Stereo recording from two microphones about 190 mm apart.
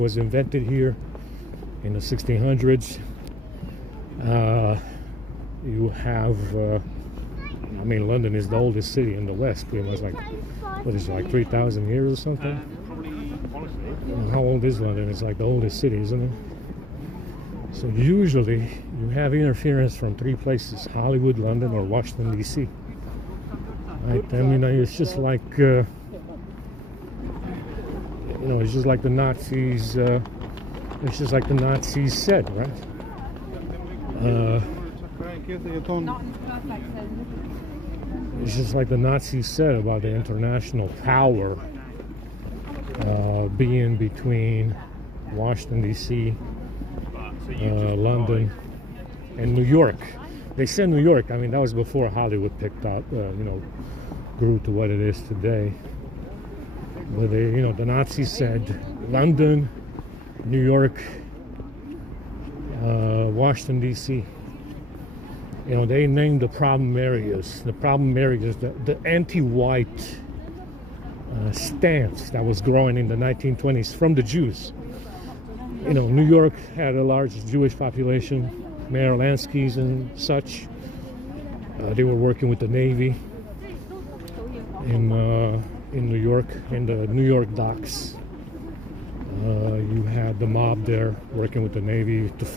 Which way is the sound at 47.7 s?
45° right (ahead or behind).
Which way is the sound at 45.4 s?
45° right (ahead or behind).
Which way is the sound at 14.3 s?
50° right (ahead or behind).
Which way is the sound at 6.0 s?
45° right (ahead or behind).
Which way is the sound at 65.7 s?
45° right (ahead or behind).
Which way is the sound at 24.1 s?
50° right (ahead or behind).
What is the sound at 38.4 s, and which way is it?
Speech, 45° right (ahead or behind).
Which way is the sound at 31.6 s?
45° right (ahead or behind).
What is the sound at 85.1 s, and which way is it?
Speech, 45° right (ahead or behind).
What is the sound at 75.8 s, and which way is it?
Speech, 45° right (ahead or behind).